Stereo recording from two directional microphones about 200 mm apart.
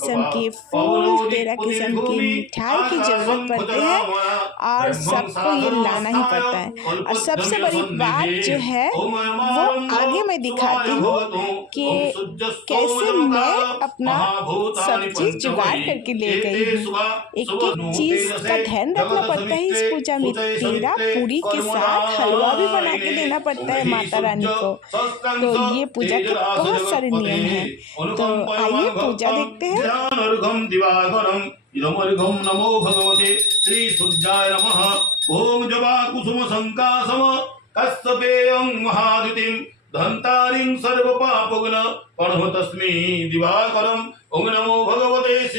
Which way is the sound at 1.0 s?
25° left (ahead or behind).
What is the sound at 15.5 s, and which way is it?
Speech, 25° left (ahead or behind).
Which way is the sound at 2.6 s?
25° left (ahead or behind).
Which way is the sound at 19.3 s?
25° left (ahead or behind).